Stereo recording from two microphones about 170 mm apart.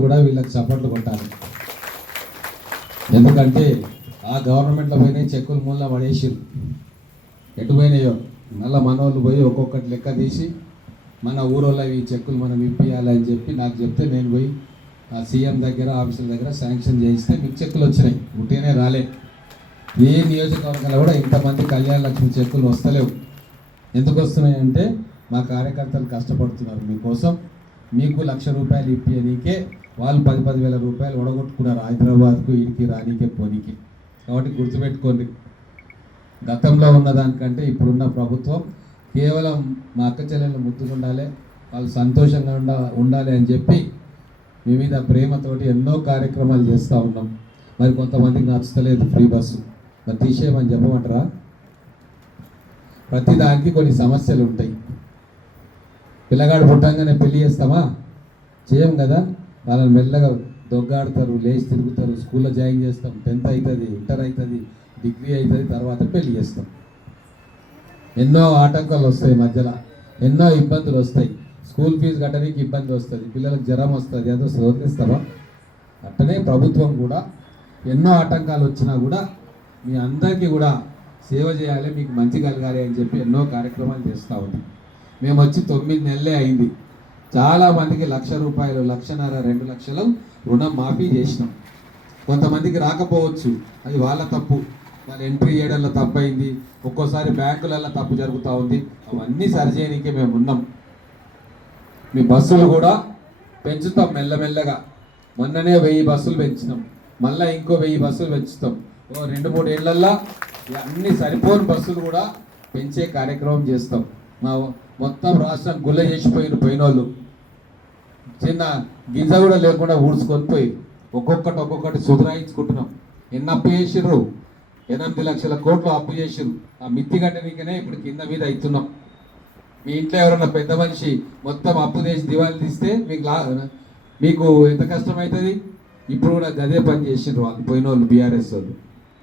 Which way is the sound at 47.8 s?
40° right (ahead or behind).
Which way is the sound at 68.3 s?
40° right (ahead or behind).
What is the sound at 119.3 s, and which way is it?
A man's voice, 50° right (ahead or behind).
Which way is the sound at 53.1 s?
45° right (ahead or behind).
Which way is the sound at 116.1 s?
45° right (ahead or behind).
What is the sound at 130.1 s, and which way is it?
A man's voice, 45° right (ahead or behind).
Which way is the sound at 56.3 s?
45° right (ahead or behind).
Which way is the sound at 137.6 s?
50° right (ahead or behind).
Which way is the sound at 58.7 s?
40° right (ahead or behind).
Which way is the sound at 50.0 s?
45° right (ahead or behind).